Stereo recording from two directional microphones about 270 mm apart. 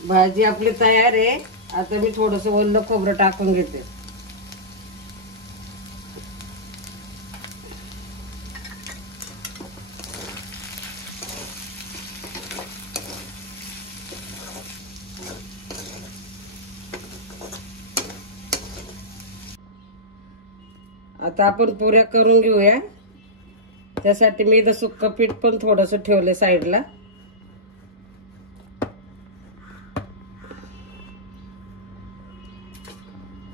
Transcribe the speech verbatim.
भाजी आपली तयार आहे। आता मी थोडंसं ओलं खोबरं टाकून घेते। आता आपण पुऱ्या करून घेऊया। त्यासाठी मी इथं सुक्क पीठ पण थोडंसं ठेवले साईडला।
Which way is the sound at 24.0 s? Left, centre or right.
Right.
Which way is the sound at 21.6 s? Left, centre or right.
Right.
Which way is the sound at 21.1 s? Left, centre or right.
Right.